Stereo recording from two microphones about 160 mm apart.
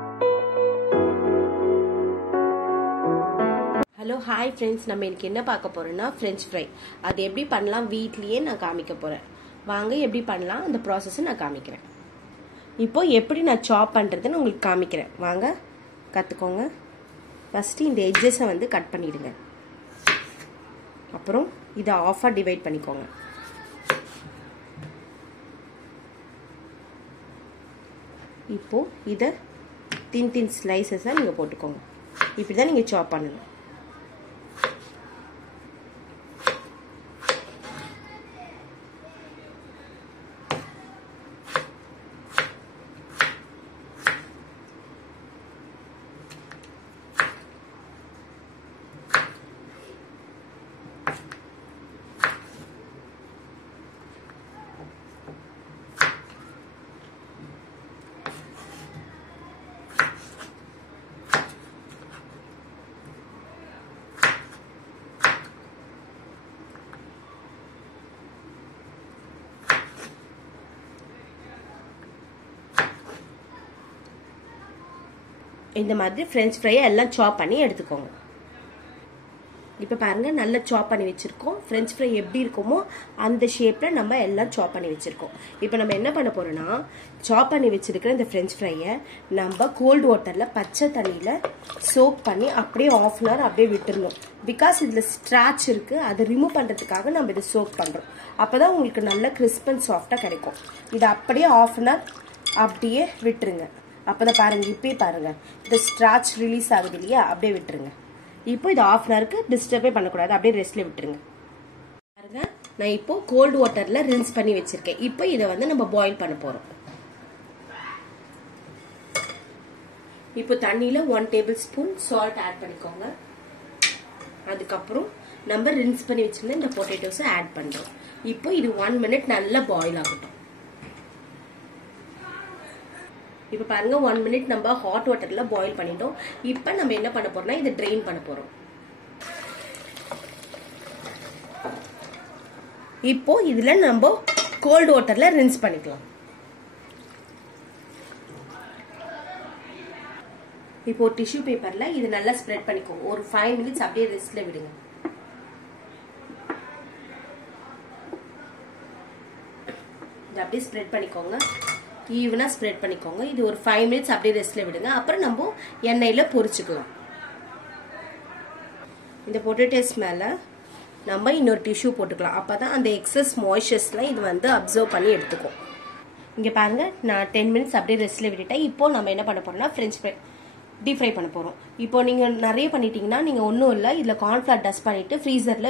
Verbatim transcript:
Hello hi friends, நம்ம இன்னைக்கு என்ன பார்க்க போறோம்னா ஃப்ரெஞ்ச் ஃப்ரை. அது எப்படி பண்ணலாம் வீட்லயே நான் காமிக்க போறேன். வாங்க எப்படி பண்ணலாம் அந்த ப்ராசஸ் நான் காமிக்கிறேன். இப்போ எப்படி நான் சாப் பண்றதுன்னு உங்களுக்கு காமிக்கிறேன். வாங்க கத்துக்கோங்க. ஃபர்ஸ்ட் இந்த எட்ஜஸை வந்து கட் பண்ணிடுங்க. அப்புறம் இதை ஆஃபா டிவைட் பண்ணிக்கோங்க. இப்போ இதை தின் தின் ஸ்லைசஸாக நீங்கள் போட்டுக்கோங்க. இப்படி தான் நீங்கள் சாப் பண்ணணும். இந்த மாதிரி ஃப்ரெஞ்ச் ஃப்ரையை எல்லாம் சாப் பண்ணி எடுத்துக்கோங்க. இப்போ பாருங்க, நல்லா சாப் பண்ணி வச்சிருக்கோம். ஃப்ரெஞ்ச் ஃப்ரை எப்படி இருக்குமோ அந்த ஷேப்ல நம்ம எல்லாம் சாப் பண்ணி வச்சிருக்கோம். இப்போ நம்ம என்ன பண்ண போறோம்னா, சாப் பண்ணி வச்சிருக்கிற இந்த ஃப்ரெஞ்ச் ஃப்ரையை நம்ம கோல்டு வாட்டர்ல பச்சை தண்ணியில சோக் பண்ணி அப்படியே ஆஃப் அன் ஹவர் அப்படியே விட்டுறணும். பிகாஸ் இதுல ஸ்ட்ராச் இருக்கு, அதை ரிமூவ் பண்றதுக்காக நம்ம இதை சோக் பண்றோம். அப்பதான் உங்களுக்கு நல்ல கிறிஸ்ப் அண்ட் சாஃப்டா கிடைக்கும். இதை அப்படியே ஆஃப் அன் ஹவர் அப்படியே விட்டுருங்க. அப்பதான் பாருங்க, இப்பயே பாருங்க இந்த ஸ்ட்ராச் ரிலீஸ் ஆகுது இல்லையா, அப்படியே விட்டுருங்க. இப்போ இது ஆஃப் அன் ஹவருக்கு டிஸ்டர்பே பண்ணக்கூடாது, அப்படியே ரெஸ்ட்ல விட்டுருங்க. பாருங்க, நான் இப்போ கோல்டு வாட்டர்ல ரின்ஸ் பண்ணி வச்சிருக்கேன். இப்போ இதை வந்து நம்ம பாயில் பண்ண போறோம். இப்போ தண்ணியில one table spoon salt add பண்ணிக்கோங்க. அதுக்கப்புறம் நம்ம ரின்ஸ் பண்ணி வச்சிருந்த இந்த பொட்டேட்டோஸை ஆட் பண்றோம். இப்போ இது ஒன் மினிட் நல்லா பாயில் ஆகட்டும். இப்போ பாருங்க, ஒன் மினிட் நம்ம ஹாட் வாட்டர்ல பாயில் பண்ணிட்டோம். இப்போ நம்ம என்ன பண்ண போறோம்னா, இதை ட்ரெயின் பண்ண போறோம். இப்போ இதுல நம்ம கோல்டு வாட்டர்ல ரின்ஸ் பண்ணிக்கலாம். இப்போ டிஷ்யூ பேப்பர்ல இது நல்லா ஸ்ப்ரெட் பண்ணிக்கோங்க. ஒரு ஃபைவ் மினிட்ஸ் அப்படியே ரெஸ்ட்ல விடுங்க. இது அப்படியே ஸ்ப்ரெட் பண்ணிக்கோங்க, ஈவனா ஸ்ப்ரெட் பண்ணிக்கோங்க. இது ஒரு ஃபைவ் மினிட்ஸ் அப்படியே ரெஸ்ட்ல விடுங்க. அப்புறம் நம்ம எண்ணெயில பொரிச்சுக்கலாம். இந்த பொட்டேட்டோஸ் மேல நம்ம இன்னொரு டிஷ்யூ போட்டுக்கலாம். அப்பதான் அந்த எக்ஸஸ் மாய்ஸ்சர்ஸ்லாம் இது வந்து அப்சர்வ் பண்ணி எடுத்துக்கும். இங்க பாருங்க, நான் டென் மினிட்ஸ் அப்படியே ரெஸ்ட்ல விட்டுட்டேன். இப்போ நம்ம என்ன பண்ண போறோம்னா, ஃப்ரெஞ்ச் ஃப்ரை டீப் ஃப்ரை பண்ண போறோம். இப்போ நீங்க நிறைய பண்ணிட்டீங்கன்னா நீங்க ஒன்றும் இல்லை, இதுல கார்ன்ஃபிளவர் டஸ்ட் பண்ணிட்டு ஃப்ரீசர்ல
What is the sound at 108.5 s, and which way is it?
A woman's voice, 50° left (ahead or behind).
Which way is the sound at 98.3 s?
55° left (ahead or behind).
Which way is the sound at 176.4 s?
55° left (ahead or behind).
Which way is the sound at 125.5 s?
75° left (ahead or behind).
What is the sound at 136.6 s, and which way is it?
A woman's voice, 65° left (ahead or behind).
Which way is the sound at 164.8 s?
55° left (ahead or behind).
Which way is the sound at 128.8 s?
85° left.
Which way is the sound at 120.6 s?
80° left.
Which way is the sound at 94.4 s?
70° left (ahead or behind).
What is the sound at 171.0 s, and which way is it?
Speech, 75° left (ahead or behind).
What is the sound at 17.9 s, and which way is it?
Speech, 60° left (ahead or behind).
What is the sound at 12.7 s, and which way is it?
A woman's voice, 35° left (ahead or behind).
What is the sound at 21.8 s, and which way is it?
Speech, 65° left (ahead or behind).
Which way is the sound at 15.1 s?
60° left (ahead or behind).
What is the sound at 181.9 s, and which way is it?
A woman's voice, 45° left (ahead or behind).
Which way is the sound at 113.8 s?
55° left (ahead or behind).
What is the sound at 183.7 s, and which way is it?
A woman's voice, 55° left (ahead or behind).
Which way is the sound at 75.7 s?
40° left (ahead or behind).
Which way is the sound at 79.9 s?
55° left (ahead or behind).